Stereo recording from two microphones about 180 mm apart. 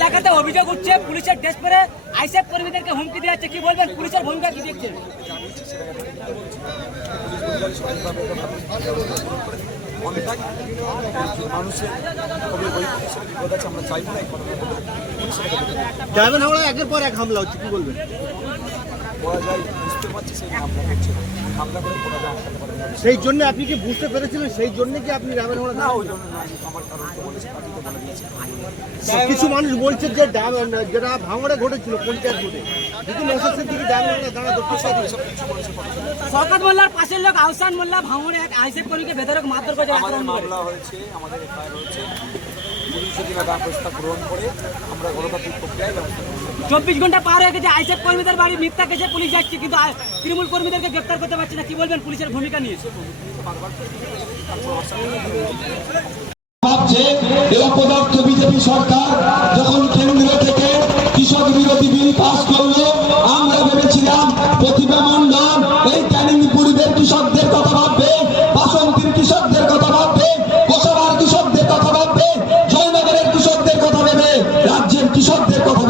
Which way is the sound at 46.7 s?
40° left (ahead or behind).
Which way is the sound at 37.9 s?
35° left (ahead or behind).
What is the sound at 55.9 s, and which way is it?
Speech, 70° left (ahead or behind).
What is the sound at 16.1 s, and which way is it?
Speech, 15° right (ahead or behind).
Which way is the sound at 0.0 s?
45° left (ahead or behind).